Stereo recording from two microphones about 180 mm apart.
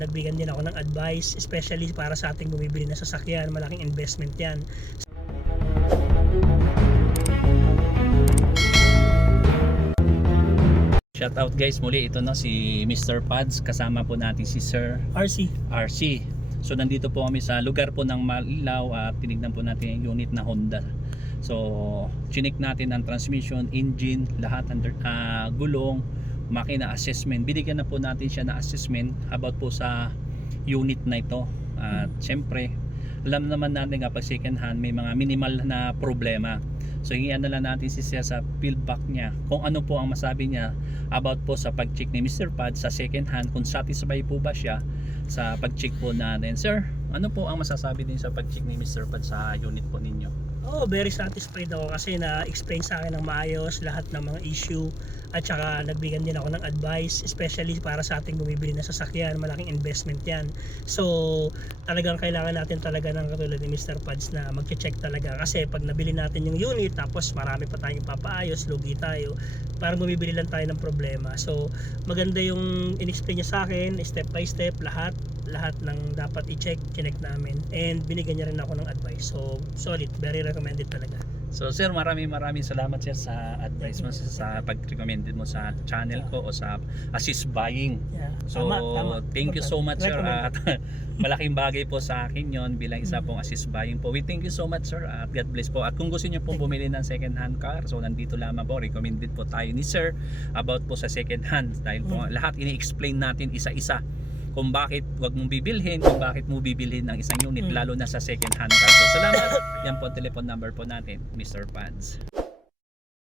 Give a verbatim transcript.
Nagbigyan din ako ng advice, especially para sa ating bumibili na sasakyan. Malaking investment yan. Shout out guys, muli ito na si Mister Pads, kasama po natin si Sir R C. R C. So nandito po kami sa lugar po ng Malilaw at tinignan po natin yung unit na Honda. So chinik natin ang transmission, engine, lahat under uh, gulong, makina, assessment. Binigyan na po natin siya na assessment about po sa unit na ito. At uh, syempre alam naman natin kapag second hand may mga minimal na problema. So hingian na lang natin si Sir sa feedback niya kung ano po ang masabi niya about po sa pag-check ni Mister Pad sa second hand, kung satisfied po ba siya sa pag-check po natin. Sir, ano po ang masasabi din sa pag-check ni Mister Pad sa unit po ninyo? Oh, very satisfied ako kasi na-explain sa akin ng maayos lahat ng mga issue at saka nagbigyan din ako ng advice, especially para sa ating bumibili na sasakyan. Malaking investment yan. So talagang kailangan natin talaga ng katulad ni Mister Pads na mag-check talaga, kasi pag nabili natin yung unit tapos marami pa tayong papaayos, lugi tayo, parang bumibili lang tayo ng problema. So maganda yung in-explain niya sa akin step by step, lahat lahat ng dapat i-check, chinek namin, and binigyan niya rin ako ng advice. So solid, very recommended talaga. So sir, maraming maraming salamat sir sa advice mo, sa pag-recommended mo sa channel ko o sa assist buying. Yeah. So tama, tama. Thank you so much sir, at malaking bagay po sa akin yon bilang isa pong assist buying po. We thank you so much sir, at God bless po. At kung gusto niyo pong bumili ng second hand car, so nandito lamang po, recommended po tayo ni sir about po sa second hand, dahil po mm. lahat ini-explain natin isa-isa kung bakit wag mong bibilhin, kung bakit mo bibilhin ng isang unit, mm. lalo na sa second hand car. So salamat. Yan po ang telephone number po natin, Mister Pads.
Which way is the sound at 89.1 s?
10° right (ahead or behind).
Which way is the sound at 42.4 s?
10° right (ahead or behind).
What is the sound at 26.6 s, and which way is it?
Speech, 15° right (ahead or behind).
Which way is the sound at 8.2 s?
Centre (ahead or behind).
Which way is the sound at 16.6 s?
15° right (ahead or behind).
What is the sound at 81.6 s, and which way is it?
Speech, 15° right (ahead or behind).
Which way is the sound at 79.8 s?
15° left (ahead or behind).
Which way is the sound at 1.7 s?
15° left (ahead or behind).